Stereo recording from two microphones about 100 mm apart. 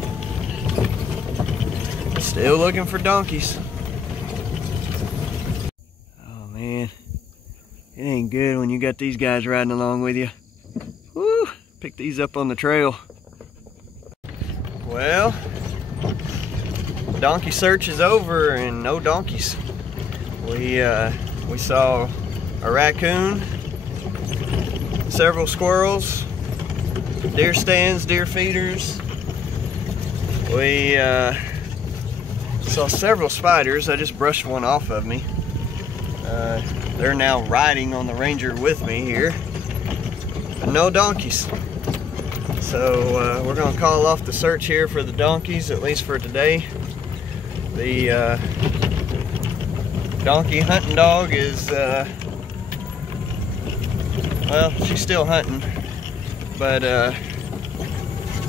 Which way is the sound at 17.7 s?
20° right (ahead or behind).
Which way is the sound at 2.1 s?
20° right (ahead or behind).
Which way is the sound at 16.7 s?
10° right (ahead or behind).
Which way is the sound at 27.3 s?
35° right (ahead or behind).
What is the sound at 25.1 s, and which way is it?
Speech, 25° right (ahead or behind).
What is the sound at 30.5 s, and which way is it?
Speech, 15° right (ahead or behind).